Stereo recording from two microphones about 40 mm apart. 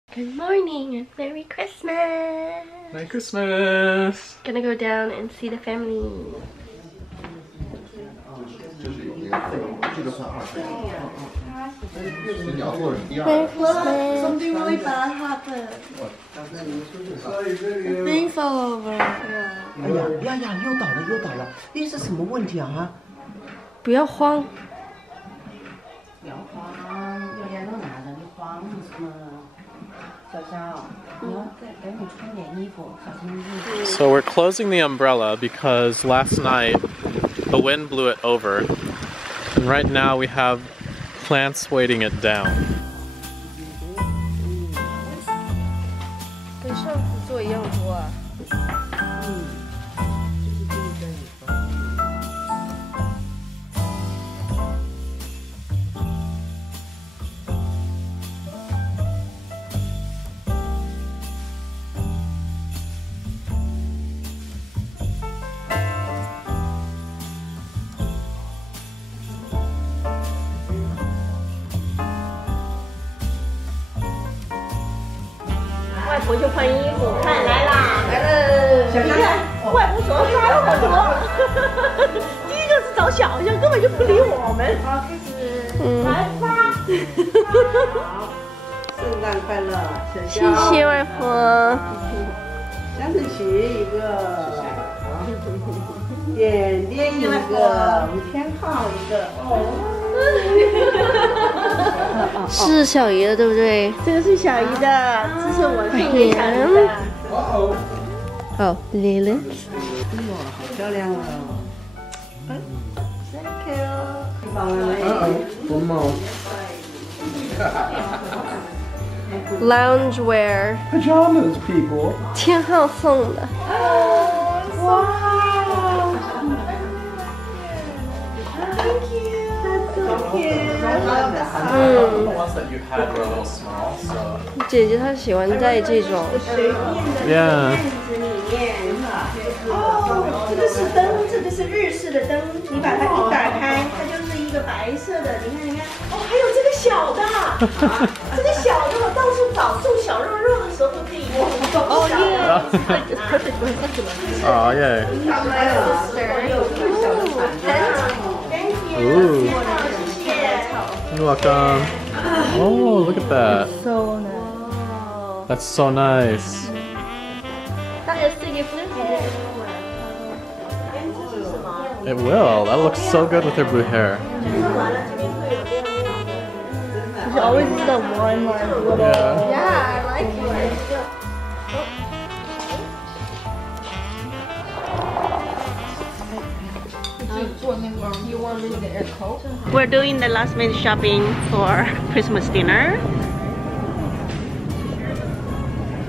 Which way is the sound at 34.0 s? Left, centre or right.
Centre.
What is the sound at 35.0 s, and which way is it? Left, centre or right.
Speech, left.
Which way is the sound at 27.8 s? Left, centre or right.
Centre.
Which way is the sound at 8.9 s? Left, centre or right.
Centre.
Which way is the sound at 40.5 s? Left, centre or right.
Centre.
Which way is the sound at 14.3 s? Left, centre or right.
Centre.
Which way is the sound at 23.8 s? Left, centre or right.
Centre.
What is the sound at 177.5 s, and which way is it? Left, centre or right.
Speech, right.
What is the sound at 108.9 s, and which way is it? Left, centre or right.
Music, centre.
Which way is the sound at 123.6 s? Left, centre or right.
Centre.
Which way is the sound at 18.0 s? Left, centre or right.
Right.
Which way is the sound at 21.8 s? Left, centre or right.
Right.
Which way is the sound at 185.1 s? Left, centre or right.
Centre.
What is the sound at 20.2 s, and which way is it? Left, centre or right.
Speech, right.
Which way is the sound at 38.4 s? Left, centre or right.
Centre.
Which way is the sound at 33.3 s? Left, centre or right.
Right.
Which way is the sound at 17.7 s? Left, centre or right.
Centre.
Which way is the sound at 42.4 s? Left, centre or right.
Centre.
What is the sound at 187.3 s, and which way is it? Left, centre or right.
Speech, centre.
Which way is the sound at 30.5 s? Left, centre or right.
Centre.